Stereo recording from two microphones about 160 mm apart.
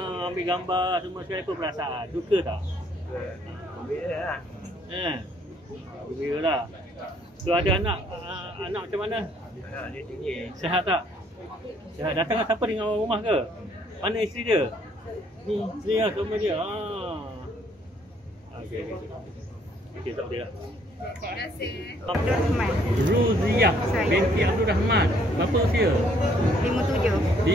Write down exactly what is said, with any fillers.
Ambil gambar semua sekali apa perasaan? Suka tak? Gembira lah. Eh, gembira lah. So ada anak, uh, anak macam mana? Anak dia tinggi. Sihat tak? Sihat. Datang siapa dengan orang rumah ke? Mana isteri dia? Ni, isteri lah sama dia. Ah. Okey, okey. Okey, tak boleh lah. Terima kasih. Abdul Rahman. Ruziah binti Abdul Rahman. Berapa usia? lima puluh tujuh.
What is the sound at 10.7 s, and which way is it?
Speech, 30° right (ahead or behind).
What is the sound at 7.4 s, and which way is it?
Speech, 35° right (ahead or behind).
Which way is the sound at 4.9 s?
35° right (ahead or behind).